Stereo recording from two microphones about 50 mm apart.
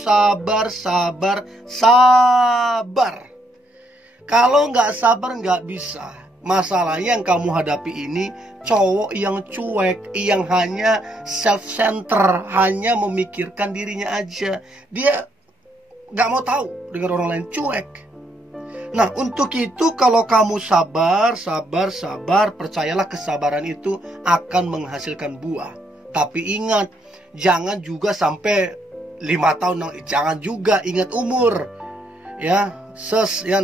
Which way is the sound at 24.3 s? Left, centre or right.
Centre.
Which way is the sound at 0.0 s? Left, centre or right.
Centre.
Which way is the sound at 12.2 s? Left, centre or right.
Right.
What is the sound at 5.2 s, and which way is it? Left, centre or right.
Speech, centre.